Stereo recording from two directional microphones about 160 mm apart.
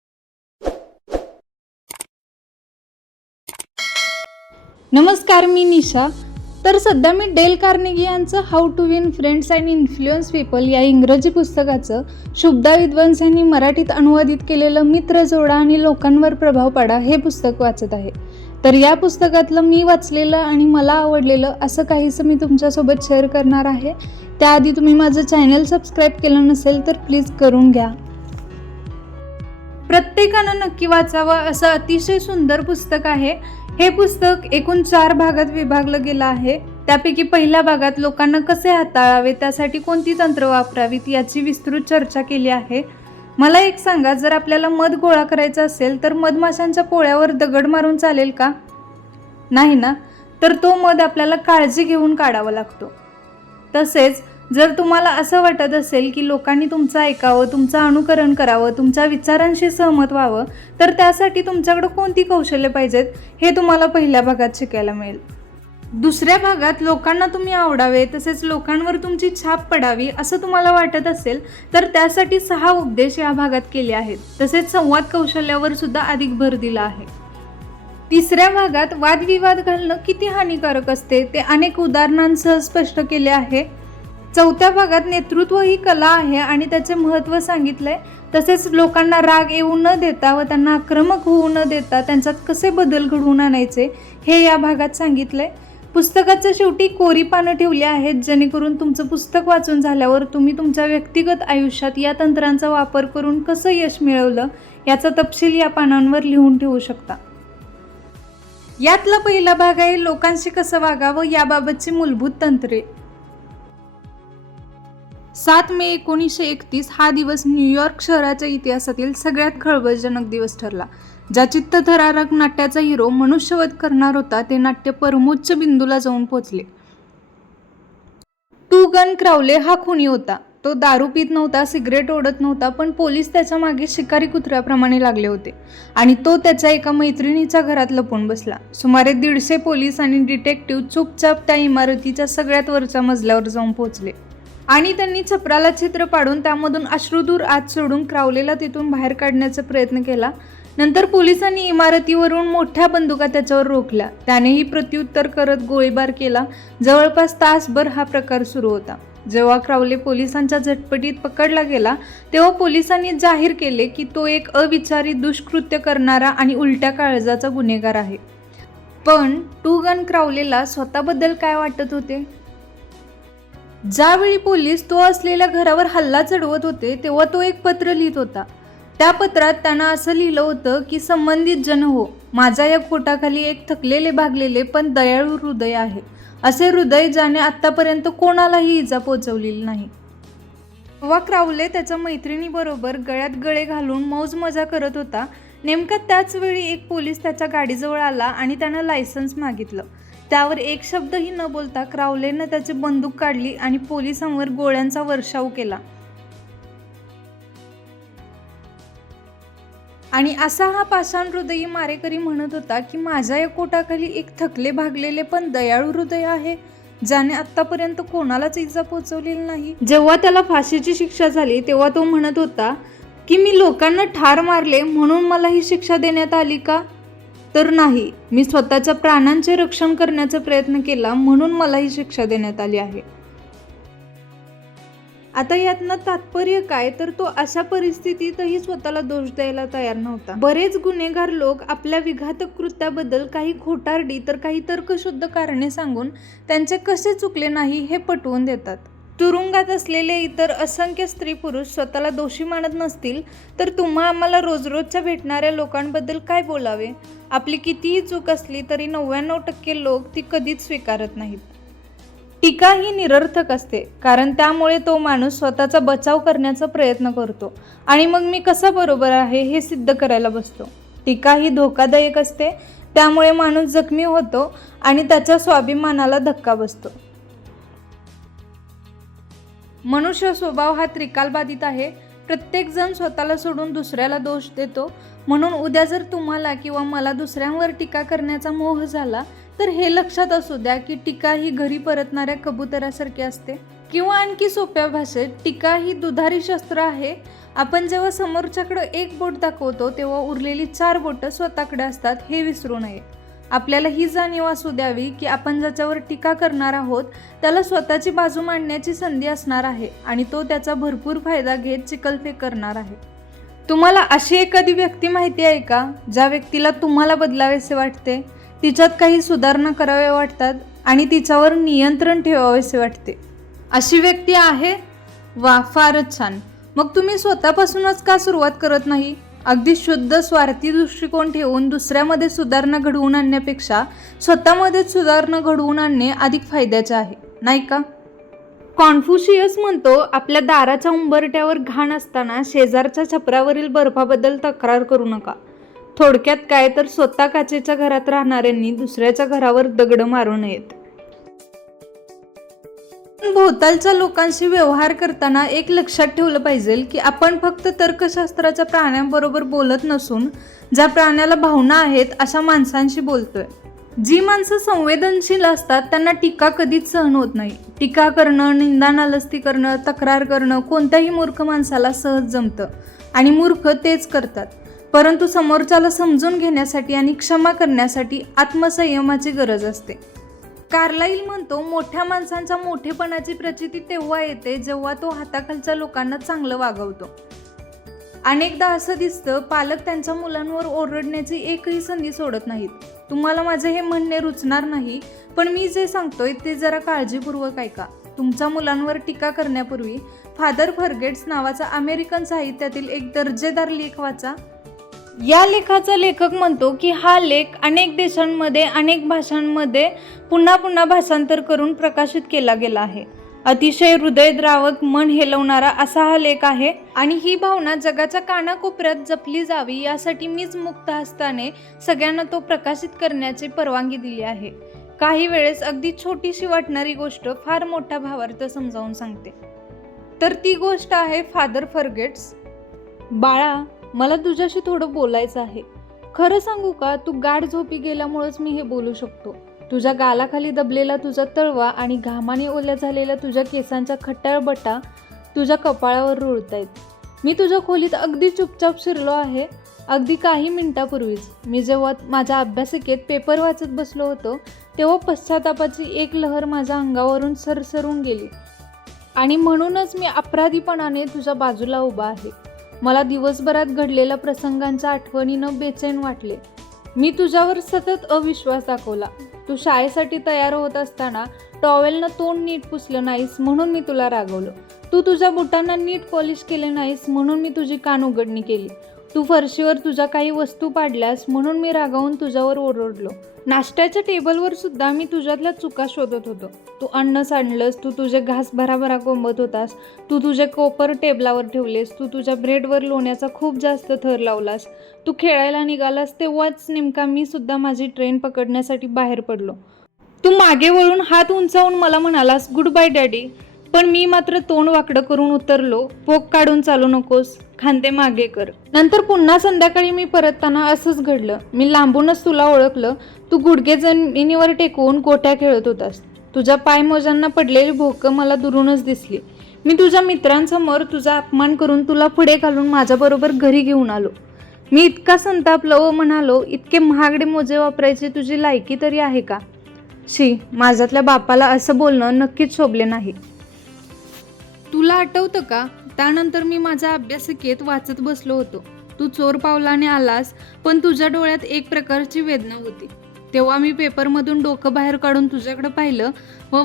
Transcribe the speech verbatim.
नमस्कार, मी निशा. तर सध्या मी डेल कार्नेगी यांचं how to win friends and influence people या इंग्रजी पुस्तकाचं शुभदा विद्वंस यांनी मराठीत अनुवादित केलेलं मित्र जोडा आणि लोकांवर प्रभाव पाडा हे पुस्तक वाचत आहे. तर या पुस्तकातलं मी वाचलेलं आणि मला आवडलेलं असं काहीसं मी तुमच्यासोबत शेअर करणार आहे. त्याआधी तुम्ही माझं चॅनल सबस्क्राईब केलं नसेल तर प्लीज करून घ्या. प्रत्येकानं नक्की वाचावं असं अतिशय सुंदर पुस्तक आहे. हे पुस्तक एकूण चार भागात विभागलं गेलं आहे. त्यापैकी पहिल्या भागात लोकांना कसे हाताळावे, त्यासाठी कोणती तंत्र वापरावीत याची विस्तृत चर्चा केली आहे. मला एक सांगा, जर आपल्याला मध गोळा करायचा असेल तर मधमाशांच्या पोळ्यावर दगड मारून चालेल का? नाही ना. तर तो मध आपल्याला काळजी घेऊन काढावा लागतो. तसेच जर तुम्हाला असं वाटत असेल की लोकांनी तुमचं ऐकावं, तुमचं अनुकरण करावं, तुमच्या विचारांशी सहमत व्हावं, तर त्यासाठी तुमच्याकडे कोणती कौशल्य पाहिजेत हे तुम्हाला पहिल्या भागात शिकायला मिळेल. दुसऱ्या भागात लोकांना तुम्ही आवडावे, तसेच लोकांवर तुमची छाप पडावी असं तुम्हाला वाटत असेल तर त्यासाठी सहा उपदेश या भागात केले आहेत. तसेच संवाद कौशल्यावर सुद्धा अधिक भर दिला आहे. तिसऱ्या भागात वादविवाद घालणं किती हानिकारक असते ते अनेक उदाहरणांसह स्पष्ट केले आहे. चौथ्या भागात नेतृत्व ही कला आहे आणि त्याचे महत्त्व सांगितलंय. तसेच लोकांना राग येऊ न देता व त्यांना आक्रमक होऊ न देता त्यांच्यात कसे बदल घडवून आणायचे हे या भागात सांगितलंय. पुस्तकाच्या शेवटी कोरी पानं ठेवली आहेत, जेणेकरून तुमचं पुस्तक वाचून झाल्यावर तुम्ही तुमच्या व्यक्तिगत आयुष्यात या तंत्रांचा वापर करून कसं यश मिळवलं याचा तपशील या पानांवर लिहून ठेवू शकता. यातला पहिला भाग आहे लोकांशी कसं वागावं याबाबतची मूलभूत तंत्रे. सात मे एकोणीसशे एकतीस हा दिवस न्यूयॉर्क शहराच्या इतिहासातील सगळ्यात खळबळजनक दिवस ठरला. ज्या चित्तथरारक नाट्याचा हिरो मनुष्यवध करणार होता ते नाट्य परमोच्च बिंदूला जाऊन पोचले. टू गन क्राउले हा खुनी होता. तो दारू पित नव्हता, सिगरेट ओढत नव्हता, पण पोलीस त्याच्या मागे शिकारी कुत्र्याप्रमाणे लागले होते आणि तो त्याच्या एका मैत्रिणीच्या घरात लपून बसला. सुमारे दीडशे पोलीस आणि डिटेक्टिव्ह चुपचाप त्या इमारतीच्या सगळ्यात वरच्या मजल्यावर जाऊन पोहोचले आणि त्यांनी छपराला छिद्र पाडून त्यामधून अश्रुधूर आत सोडून क्राउलेला तिथून बाहेर काढण्याचा प्रयत्न केला. नंतर पोलिसांनी इमारतीवरून मोठ्या बंदुका त्याच्यावर रोखल्या. त्यानेही प्रत्युत्तर करत गोळीबार केला. जवळपास तासभर हा प्रकार सुरू होता. जेव्हा क्राउले पोलिसांच्या झटपटीत पकडला गेला तेव्हा पोलिसांनी जाहीर केले की तो एक अविचारी दुष्कृत्य करणारा आणि उलट्या काळजाचा गुन्हेगार आहे. पण टू गन क्राउलेला स्वतःबद्दल काय वाटत होते? ज्यावेळी पोलीस तो असलेल्या घरावर हल्ला चढवत होते तेव्हा तो एक पत्र लिहित होता. त्या पत्रात त्यानं असं लिहिलं होतं की संबंधित जन हो, माझ्या या पोटाखाली एक थकलेले भागलेले पण दयाळू हृदय आहे. असे हृदय ज्याने आत्तापर्यंत कोणालाही इजा पोचवलेली नाही. तेव्हा क्राउले त्याच्या मैत्रिणीबरोबर गळ्यात गळे घालून मौज मजा करत होता. नेमका त्याच वेळी एक पोलीस त्याच्या गाडीजवळ आला आणि त्यानं लायसन्स मागितलं. त्यावर एक शब्दही न बोलता क्राउलेनं त्याची बंदूक काढली आणि पोलिसांवर गोळ्यांचा वर्षाव केला. आणि असा हा पाषाण हृदयी मारेकरी म्हणत होता की माझ्या या कोटाखाली एक थकले भागलेले पण दयाळू हृदय आहे, ज्याने आत्तापर्यंत कोणालाच इजा पोचवलेली नाही. जेव्हा त्याला फाशीची शिक्षा झाली तेव्हा तो म्हणत होता की मी लोकांना ठार मारले म्हणून मला ही शिक्षा देण्यात आली का? तर नाही, मी स्वतःच्या प्राणांचे रक्षण करण्याचा प्रयत्न केला म्हणून मला ही शिक्षा देण्यात आली आहे. आता यातनं तात्पर्य काय, तर तो अशा परिस्थितीतही स्वतःला दोष द्यायला तयार नव्हता. बरेच गुन्हेगार लोक आपल्या विघातक कृत्याबद्दल काही खोटारडी तर काही तर्कशुद्ध कारणे सांगून त्यांचे कसे चुकले नाही हे पटवून देतात. तुरुंगात असलेले इतर असंख्य स्त्री पुरुष स्वतःला दोषी मानत नसतील तर तुम्हा आम्हाला रोज रोजच्या भेटणाऱ्या लोकांबद्दल काय बोलावे? आपली कितीही चूक असली तरी नव्याण्णव टक्के लोक ती कधीच स्वीकारत नाहीत. टीका ही निरर्थक असते, कारण त्यामुळे तो माणूस स्वतःचा बचाव करण्याचा प्रयत्न करतो आणि मग मी कसा बरोबर आहे हे सिद्ध करायला बसतो. टीका ही धोकादायक असते, त्यामुळे माणूस जखमी होतो आणि त्याच्या स्वाभिमानाला धक्का बसतो. मनुष्य स्वभाव हा त्रिकालबाधित आहे. प्रत्येक जण स्वतःला सोडून दुसऱ्याला दोष देतो. म्हणून उद्या जर तुम्हाला किंवा मला दुसऱ्यांवर टीका करण्याचा मोह झाला तर हे लक्षात असू द्या की टीका ही घरी परतणाऱ्या कबुतरासारखी असते. किंवा आणखी सोप्या भाषेत, टीका ही दुधारी शस्त्र आहे. आपण जेव्हा समोरच्याकडे एक बोट दाखवतो तेव्हा उरलेली चार बोटं स्वतःकडे असतात हे विसरू नये. आपल्याला ही जाणीव असू द्यावी की आपण ज्याच्यावर टीका करणार आहोत त्याला स्वतःची बाजू मांडण्याची संधी असणार आहे आणि तो त्याचा भरपूर फायदा घेत चिखलफेक करणार आहे. तुम्हाला अशी एखादी व्यक्ती माहिती आहे का ज्या व्यक्तीला तुम्हाला बदलावेसे वाटते, तिच्यात काही सुधारणा कराव्या वाटतात आणि तिच्यावर नियंत्रण ठेवावेसे वाटते? अशी व्यक्ती आहे? वा, फारच छान. मग तुम्ही स्वतःपासूनच का सुरुवात करत नाही? अगदी शुद्ध स्वार्थी दृष्टिकोन ठेवून दुसऱ्यामध्ये सुधारणा घडवून आणण्यापेक्षा स्वतःमध्येच सुधारणा घडवून आणणे अधिक फायद्याचे आहे, नाही का? कॉन्फ्युशियस म्हणतो, आपल्या दाराच्या उंबरट्यावर घाण असताना शेजारच्या छपरावरील बर्फाबद्दल तक्रार करू नका. थोडक्यात काय तर स्वतः काचेच्या घरात राहणाऱ्यांनी दुसऱ्याच्या घरावर दगड मारू नयेत. भोवतालच्या लोकांशी व्यवहार करताना एक लक्षात ठेवलं पाहिजे की आपण फक्त तर्कशास्त्राच्या प्राण्यांबरोबर बोलत नसून ज्या प्राण्याला भावना आहेत अशा माणसांशी बोलतोय. जी माणसं संवेदनशील असतात त्यांना टीका कधीच सहन होत नाही. टीका करणं, निंदा नालस्ती करणं, तक्रार करणं कोणत्याही मूर्ख माणसाला सहज जमतं आणि मूर्ख तेच करतात. परंतु समोरच्याला समजून घेण्यासाठी आणि क्षमा करण्यासाठी आत्मसंयमाची गरज असते. कार्लाइल म्हणतो, मोठ्या माणसांच्या मोठेपणाची प्रचिती तेव्हा येते जेव्हा तो हाताखालच्या लोकांना चांगलं वागवतो. अनेकदा असं दिसतं पालक त्यांच्या मुलांवर ओरडण्याची एकही संधी सोडत नाहीत. तुम्हाला माझे हे म्हणणे रुचणार नाही, पण मी जे सांगतोय ते जरा काळजीपूर्वक ऐका. तुमच्या मुलांवर टीका करण्यापूर्वी फादर फर्गेट्स नावाचा अमेरिकन साहित्यातील एक दर्जेदार लेख वाचा. या लेखाचा लेखक म्हणतो की हा लेख अनेक देशांमध्ये अनेक भाषांमध्ये पुन्हा पुन्हा भाषांतर करून प्रकाशित केला गेला आहे. अतिशय हृदयद्रावक, मन हेलवणारा असा हा लेख आहे आणि ही भावना जगाच्या कानाकोपऱ्यात जपली जावी यासाठी मीच मुक्त हस्ताने सगळ्यांना तो प्रकाशित करण्याची परवानगी दिली आहे. काही वेळेस अगदी छोटीशी वाटणारी गोष्ट फार मोठा भावार्थ समजावून सांगते. तर ती गोष्ट आहे फादर फर्गेट्स. बाळा, मला तुझ्याशी थोडं बोलायचं आहे. खरं सांगू का, तू गाढ झोपी गेल्यामुळेच मी हे बोलू शकतो. तुझ्या गालाखाली दबलेला तुझा तळवा आणि घामाने ओल्या झालेल्या तुझ्या केसांच्या खट्टाळ बटा तुझ्या कपाळावर रुळतायत. मी तुझ्या खोलीत अगदी चुपचाप शिरलो आहे. अगदी काही मिनिटापूर्वीच मी जेव्हा माझ्या अभ्यासिकेत पेपर वाचत बसलो होतो तेव्हा पश्चातापाची एक लहर माझ्या अंगावरून सरसरून गेली आणि म्हणूनच मी अपराधीपणाने तुझ्या बाजूला उभा आहे. मला दिवसभरात घडलेल्या प्रसंगांच्या आठवणीनं बेचैन वाटले. मी तुझ्यावर सतत अविश्वास दाखवला. तू शाळेसाठी तयार होत असताना टॉवेलनं तोंड नीट पुसलं नाहीस म्हणून मी तुला रागवलं. तू तुझ्या बुटांना नीट पॉलिश केले नाहीस म्हणून मी तुझी कान उघडणी केली. तू फरशीवर तुझ्या काही वस्तू पाडल्यास म्हणून मी रागावून तुझ्यावर ओरडलो. नाश्त्याच्या टेबलवर सुद्धा मी तुझ्यातल्या चुका शोधत होतो. तू अन्न सांडलंस, तू तुझे घास भराभरा कोंबत होतास, तू तुझे कोपर टेबलावर ठेवलेस, तू तुझ्या ब्रेडवर लोण्याचा खूप जास्त थर लावलास, तू खेळायला निघालास तेव्हाच नेमका मी सुद्धा माझी ट्रेन पकडण्यासाठी बाहेर पडलो. तू मागे वळून हात उंचावून मला म्हणालास, गुड बाय डॅडी, पण मी मात्र तोंड वाकडं करून उतरलो. पोक काढून चालू नकोस, खांदे मागे कर. नंतर पुन्हा संध्याकाळी मी परतताना असंच घडलं. मी लांबूनच तुला ओळखलं. तू गुडघे जमिनीवर टेकवून गोट्या खेळत होतास. तुझ्या पायमोजांना पडलेली भोकं मला दुरूनच दिसली. मी तुझ्या मित्रांसमोर तुझा अपमान करून तुला पुढे घालून माझ्याबरोबर घरी घेऊन आलो. मी इतका संतापलो व म्हणालो, इतके महागडे मोजे वापरायची तुझी लायकी तरी आहे का? शी, माझ्यातल्या बापाला असं बोलणं नक्कीच शोभले नाही. तुला आठवतं का, त्यानंतर मी माझ्या अभ्यासिकेत वाचत बसलो होतो. तू चोर पावलाने आलास, पण तुझ्या डोळ्यात एक प्रकारची वेदना होती. तेव्हा मी पेपरमधून डोकं बाहेर काढून तुझ्याकडे पाहिलं व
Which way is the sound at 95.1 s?
15° left (ahead or behind).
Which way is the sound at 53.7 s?
15° left (ahead or behind).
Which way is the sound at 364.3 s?
10° left (ahead or behind).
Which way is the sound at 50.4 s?
10° left (ahead or behind).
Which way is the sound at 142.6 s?
10° left (ahead or behind).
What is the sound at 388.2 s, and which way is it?
A woman's voice, 15° left (ahead or behind).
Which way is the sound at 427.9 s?
5° left (ahead or behind).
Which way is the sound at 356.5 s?
25° left (ahead or behind).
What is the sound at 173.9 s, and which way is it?
A woman's voice, 20° left (ahead or behind).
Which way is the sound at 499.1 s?
35° left (ahead or behind).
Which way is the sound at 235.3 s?
10° left (ahead or behind).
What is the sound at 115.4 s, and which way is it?
A woman's voice, 25° left (ahead or behind).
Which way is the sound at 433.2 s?
35° left (ahead or behind).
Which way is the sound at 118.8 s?
15° left (ahead or behind).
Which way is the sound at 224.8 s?
Centre (ahead or behind).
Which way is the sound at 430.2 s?
15° left (ahead or behind).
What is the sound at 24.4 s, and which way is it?
A woman's voice, 25° left (ahead or behind).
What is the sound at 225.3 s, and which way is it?
A woman's voice, 15° left (ahead or behind).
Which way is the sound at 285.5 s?
15° left (ahead or behind).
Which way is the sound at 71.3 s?
15° left (ahead or behind).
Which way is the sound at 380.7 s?
20° left (ahead or behind).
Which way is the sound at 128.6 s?
15° left (ahead or behind).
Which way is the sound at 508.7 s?
25° left (ahead or behind).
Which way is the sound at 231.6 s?
20° left (ahead or behind).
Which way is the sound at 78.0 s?
15° left (ahead or behind).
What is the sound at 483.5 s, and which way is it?
Speech, 40° left (ahead or behind).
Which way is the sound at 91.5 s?
15° left (ahead or behind).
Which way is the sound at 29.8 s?
15° left (ahead or behind).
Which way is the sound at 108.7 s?
20° left (ahead or behind).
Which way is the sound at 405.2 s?
20° left (ahead or behind).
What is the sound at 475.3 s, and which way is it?
A woman's voice, 30° left (ahead or behind).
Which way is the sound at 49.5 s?
20° left (ahead or behind).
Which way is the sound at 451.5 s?
15° left (ahead or behind).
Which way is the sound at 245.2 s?
30° left (ahead or behind).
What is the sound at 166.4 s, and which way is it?
A woman's voice, 10° left (ahead or behind).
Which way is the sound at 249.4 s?
10° left (ahead or behind).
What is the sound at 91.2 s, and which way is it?
Speech, centre (ahead or behind).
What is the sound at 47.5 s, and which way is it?
A woman's voice, 15° left (ahead or behind).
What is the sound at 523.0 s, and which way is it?
A woman's voice, 10° left (ahead or behind).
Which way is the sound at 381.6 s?
Centre (ahead or behind).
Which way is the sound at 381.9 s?
15° left (ahead or behind).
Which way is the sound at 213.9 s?
15° left (ahead or behind).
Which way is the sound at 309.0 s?
20° left (ahead or behind).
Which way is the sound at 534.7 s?
55° left (ahead or behind).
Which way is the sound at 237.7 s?
10° left (ahead or behind).